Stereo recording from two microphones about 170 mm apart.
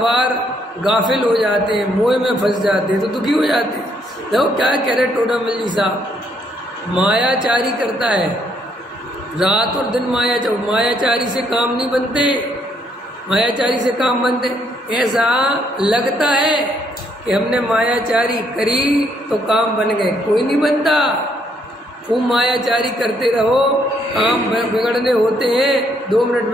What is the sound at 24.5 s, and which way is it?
A man's voice, centre (ahead or behind).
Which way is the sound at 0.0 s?
5° right (ahead or behind).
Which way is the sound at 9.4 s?
5° right (ahead or behind).